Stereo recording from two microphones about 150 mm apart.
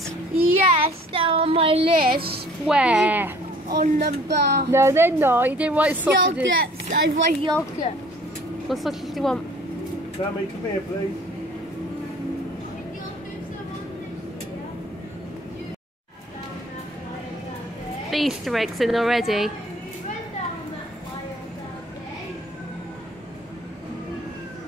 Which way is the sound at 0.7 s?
40° right (ahead or behind).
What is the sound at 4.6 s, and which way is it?
A woman's voice, 15° right (ahead or behind).